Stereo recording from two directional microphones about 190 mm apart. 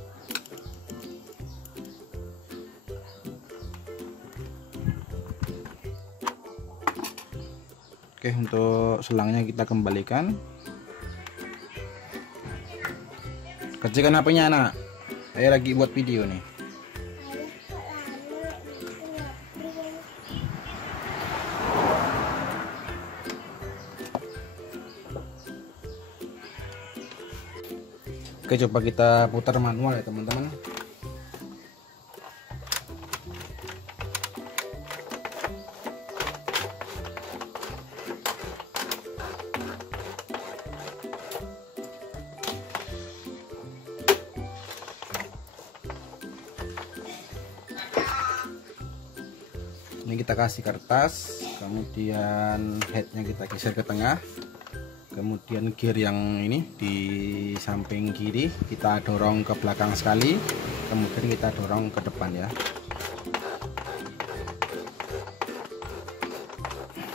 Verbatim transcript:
Oke, untuk selangnya kita kembalikan. Kecilkan H P-nya anak. Saya lagi buat video nih. Oke, coba kita putar manual ya teman-teman. Ini kita kasih kertas, kemudian headnya kita geser ke tengah, kemudian gear yang ini di samping kiri kita dorong ke belakang sekali, kemudian kita dorong ke depan ya.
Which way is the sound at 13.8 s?
50° left (ahead or behind).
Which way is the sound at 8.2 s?
45° left (ahead or behind).